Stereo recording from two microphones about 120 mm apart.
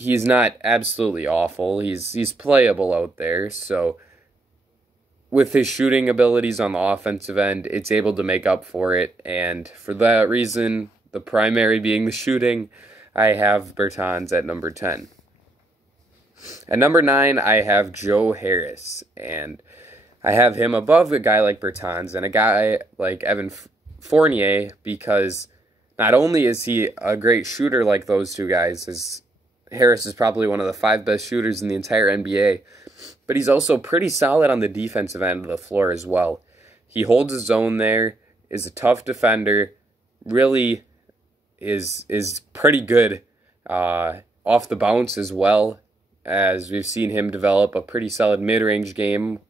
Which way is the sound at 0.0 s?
20° right (ahead or behind).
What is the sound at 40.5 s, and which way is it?
Speech, 25° right (ahead or behind).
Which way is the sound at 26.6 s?
20° right (ahead or behind).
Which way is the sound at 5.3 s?
10° right (ahead or behind).